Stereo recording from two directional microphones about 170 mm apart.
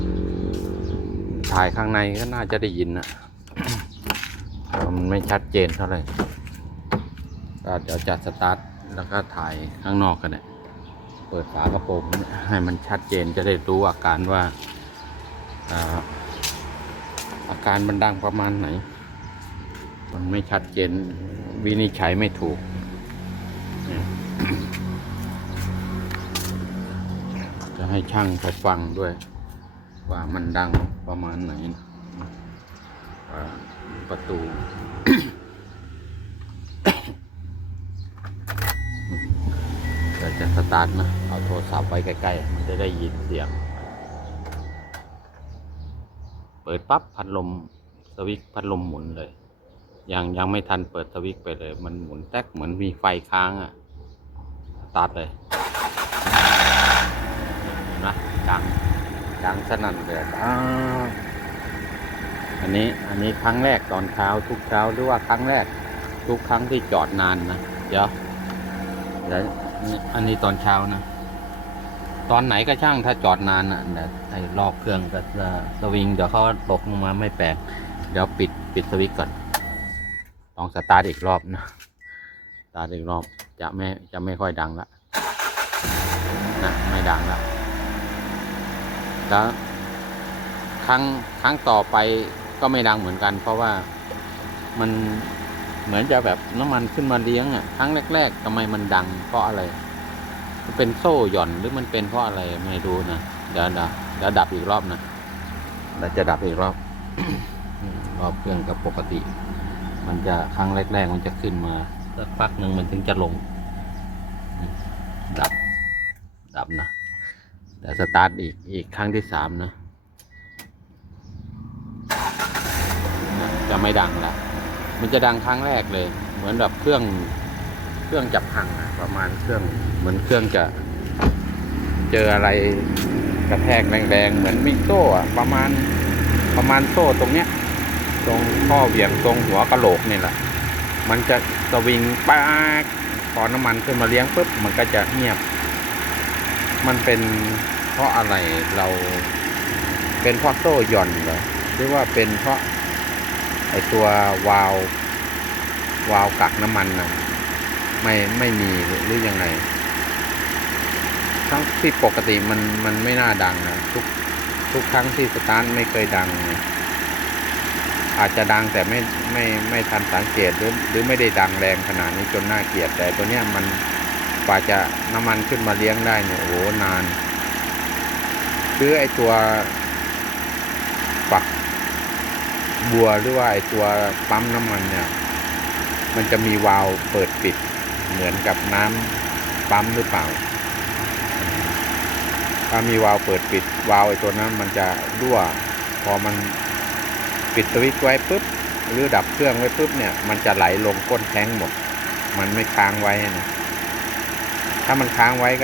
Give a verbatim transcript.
ถ่ายข้างในก็น่าจะได้ยินนะ มันไม่ชัดเจนเท่าไหร่ก็เดี๋ยวจะสตาร์ทแล้วก็ถ่ายข้างนอกกันเนี่ยเปิดฝากระโปรงให้มันชัดเจนจะได้รู้อาการว่าอาการมันดังประมาณไหนมันไม่ชัดเจนวินิจฉัยไม่ถูก จะให้ช่างเขาฟังด้วยว่ามันดังประมาณไหนประตู จะจะสตาร์ทนะเอาโทรศัพท์ไว้ใกล้ๆมันจะได้ยินเสียงเปิดปั๊บพัดลมสวิตช์พัดลมหมุนเลยยังยังไม่ทันเปิดสวิตช์ไปเลยมันหมุนแต๊กเหมือนมีไฟค้างอ่ะสตาร์ทเลยนะดังดังสนั่นเลยอ้าวอันนี้อันนี้ครั้งแรกตอนเช้าทุกเช้าหรือว่าครั้งแรกทุกครั้งที่จอดนานนะเดี๋ยวเดี๋ยวอันนี้ตอนเช้านะตอนไหนก็ช่างถ้าจอดนานนะเดี๋ยวไอ้ลอกเครื่องก็จะสวิงเดี๋ยวเขาตกลงมาไม่แปลกเดี๋ยวปิดปิดสวิตช์ก่อนลองสตาร์ทอีกรอบนะสตาร์ทอีกรอบจะไม่จะไม่ค่อยดังละนะไม่ดังละแล้วครั้งครั้งต่อไปก็ไม่ดังเหมือนกันเพราะว่ามันเหมือนจะแบบน้ำมันขึ้นมาเลี้ยงอ่ะครั้งแรกๆทำไมมันดังเพราะอะไรมันเป็นโซ่หย่อนหรือมันเป็นเพราะอะไรไม่รู้นะเดี๋ยวเดี๋ยวเดี๋ยวดับอีกรอบนะเดี๋ยวจะดับอีกรอบ รอบเครื่องกับปกติมันจะครั้งแรกๆมันจะขึ้นมาสักพักหนึ่งมันถึงจะลงดับดับนะแต่สตาร์ทอีกอีกครั้งที่สามนะจะไม่ดังละมันจะดังครั้งแรกเลยเหมือนแบบเครื่องเครื่องจับพังอะประมาณเครื่องเหมือนเครื่องจะเจออะไรกระแทกแรงๆเหมือนมีโซ่อะประมาณประมาณโซ่ตรงเนี้ยตรงข้อเหวี่ยงตรงหัวกะโหลกนี่แหละมันจะสวิงป๊ากพอน้ำมันขึ้นมาเลี้ยงปุ๊บมันก็จะเงียบมันเป็นเพราะอะไรเราเป็นเพราะโซ่หย่อนเหรอหรือว่าเป็นเพราะไอตัววาล์ววาล์วกักน้ำมันนะไม่ไม่มีหรือยังไงทั้งที่ปกติมันมันไม่น่าดังนะทุกทุกครั้งที่สตาร์ทไม่เคยดังอาจจะดังแต่ไม่ไม่ไม่ทันสังเกตหรือหรือไม่ได้ดังแรงขนาดนี้จนน่าเกลียดแต่ตัวเนี้ยมันกว่าจะน้ำมันขึ้นมาเลี้ยงได้เนี่ยโอ้โหนานคือไอตัวฝักบัวหรือว่าไอตัวปั๊มน้ำมันเนี่ยมันจะมีวาล์วเปิดปิดเหมือนกับน้ำปั๊มหรือเปล่าถ้ามีวาล์วเปิดปิดวาล์วไอตัวนั้นมันจะรั่วพอมันปิดสวิตช์ไว้ปุ๊บหรือดับเครื่องไว้ปุ๊บเนี่ยมันจะไหลลงก้นแท้งหมดมันไม่ค้างไว้นะถ้ามันค้างไว้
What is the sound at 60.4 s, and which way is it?
Speech, 10° right (ahead or behind).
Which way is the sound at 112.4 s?
40° right (ahead or behind).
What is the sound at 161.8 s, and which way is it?
Speech, 15° left (ahead or behind).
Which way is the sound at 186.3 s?
15° left (ahead or behind).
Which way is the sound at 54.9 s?
35° right (ahead or behind).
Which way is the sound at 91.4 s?
35° right (ahead or behind).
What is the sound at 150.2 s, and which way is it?
Speech, 15° left (ahead or behind).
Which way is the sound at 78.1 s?
20° right (ahead or behind).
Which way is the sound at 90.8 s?
35° right (ahead or behind).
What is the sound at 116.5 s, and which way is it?
Speech, 40° right (ahead or behind).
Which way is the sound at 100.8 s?
35° right (ahead or behind).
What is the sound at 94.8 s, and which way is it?
Speech, 40° right (ahead or behind).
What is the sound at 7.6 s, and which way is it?
Speech, 25° right (ahead or behind).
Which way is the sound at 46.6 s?
35° right (ahead or behind).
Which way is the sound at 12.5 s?
25° right (ahead or behind).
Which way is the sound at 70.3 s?
35° right (ahead or behind).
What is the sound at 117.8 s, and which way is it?
Speech, 25° right (ahead or behind).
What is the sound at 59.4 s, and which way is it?
Speech, 30° right (ahead or behind).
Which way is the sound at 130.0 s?
35° right (ahead or behind).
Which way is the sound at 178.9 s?
15° left (ahead or behind).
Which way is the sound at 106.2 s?
25° right (ahead or behind).